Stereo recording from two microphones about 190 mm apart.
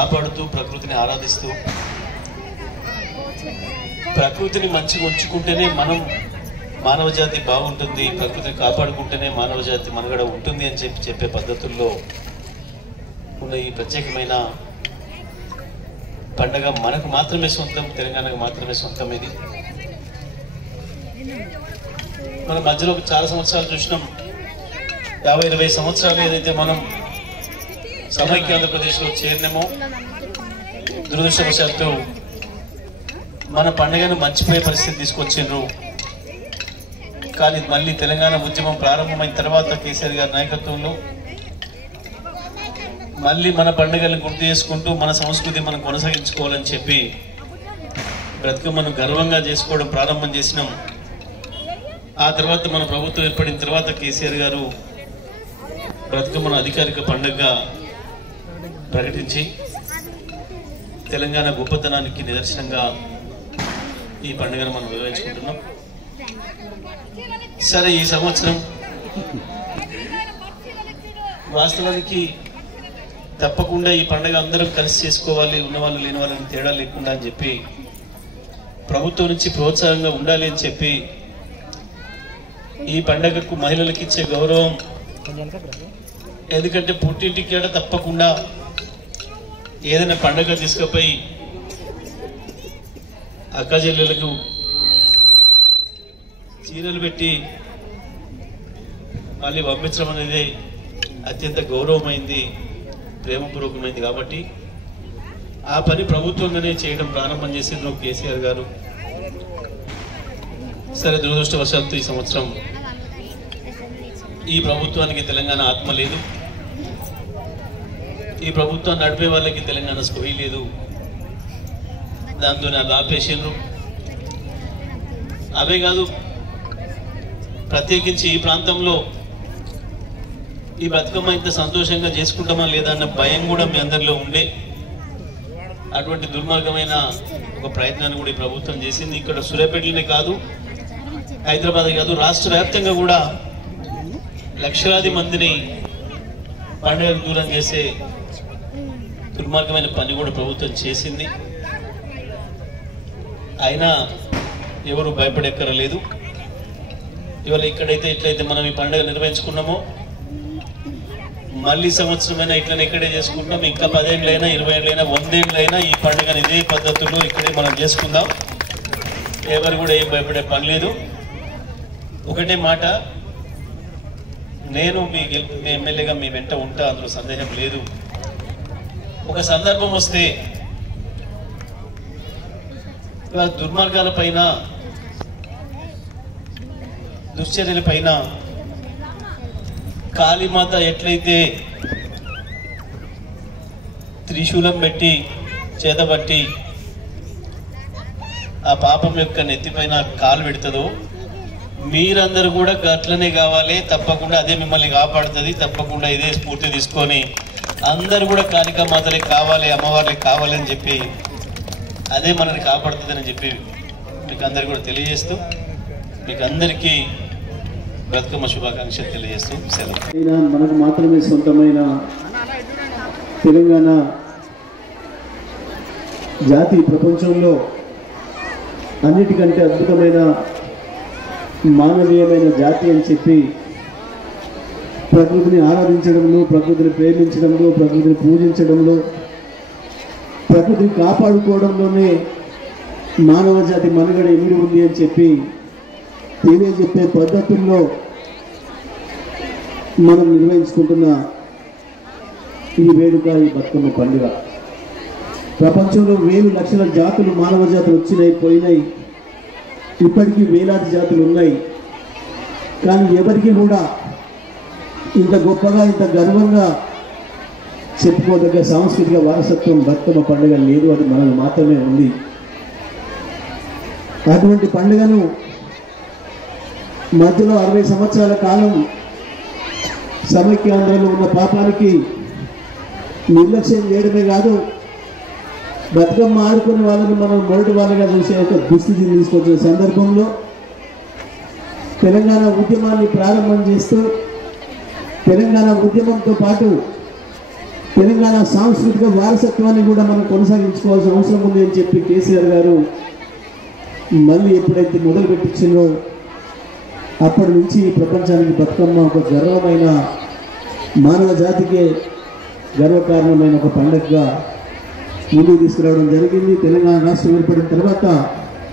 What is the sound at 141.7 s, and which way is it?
A man's voice, 55° left (ahead or behind).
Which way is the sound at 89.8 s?
45° left (ahead or behind).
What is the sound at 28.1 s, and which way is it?
A man's voice, 50° left (ahead or behind).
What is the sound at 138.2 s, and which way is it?
A man's voice, 45° left (ahead or behind).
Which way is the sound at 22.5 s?
50° left (ahead or behind).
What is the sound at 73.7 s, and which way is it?
A man's voice, 50° left (ahead or behind).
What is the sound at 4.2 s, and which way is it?
A man's voice, 55° left (ahead or behind).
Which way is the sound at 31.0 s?
50° left (ahead or behind).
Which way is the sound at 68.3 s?
10° left (ahead or behind).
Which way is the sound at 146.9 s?
45° left (ahead or behind).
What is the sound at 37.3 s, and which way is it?
A man's voice, 50° left (ahead or behind).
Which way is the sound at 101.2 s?
50° left (ahead or behind).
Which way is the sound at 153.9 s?
50° left (ahead or behind).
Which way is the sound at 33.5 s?
50° left (ahead or behind).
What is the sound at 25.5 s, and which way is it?
A man's voice, 50° left (ahead or behind).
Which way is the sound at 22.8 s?
50° left (ahead or behind).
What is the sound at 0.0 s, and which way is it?
A man's voice, 50° left (ahead or behind).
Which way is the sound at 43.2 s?
50° left (ahead or behind).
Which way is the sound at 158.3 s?
50° left (ahead or behind).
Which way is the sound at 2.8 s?
45° right (ahead or behind).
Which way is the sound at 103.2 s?
45° left (ahead or behind).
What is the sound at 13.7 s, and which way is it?
A man's voice, 50° left (ahead or behind).